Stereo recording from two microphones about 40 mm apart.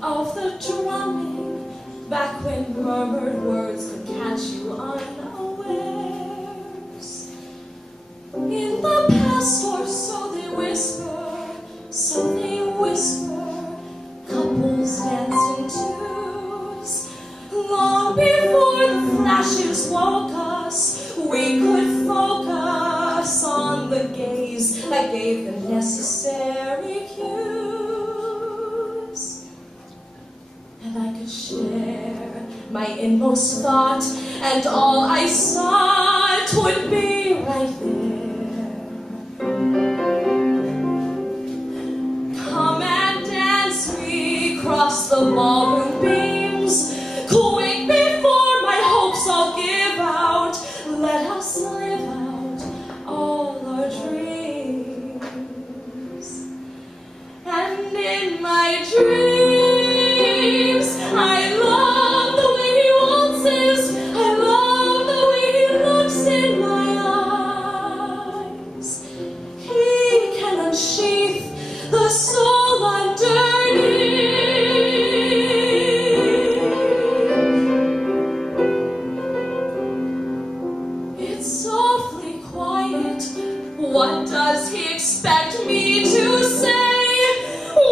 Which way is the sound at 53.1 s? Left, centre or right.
Centre.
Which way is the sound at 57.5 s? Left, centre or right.
Centre.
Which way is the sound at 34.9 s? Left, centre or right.
Centre.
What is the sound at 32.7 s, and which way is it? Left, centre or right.
A woman's voice, centre.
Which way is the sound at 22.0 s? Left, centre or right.
Centre.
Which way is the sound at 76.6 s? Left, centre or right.
Centre.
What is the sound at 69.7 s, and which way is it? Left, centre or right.
Music, centre.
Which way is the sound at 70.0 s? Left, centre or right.
Centre.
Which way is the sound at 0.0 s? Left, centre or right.
Centre.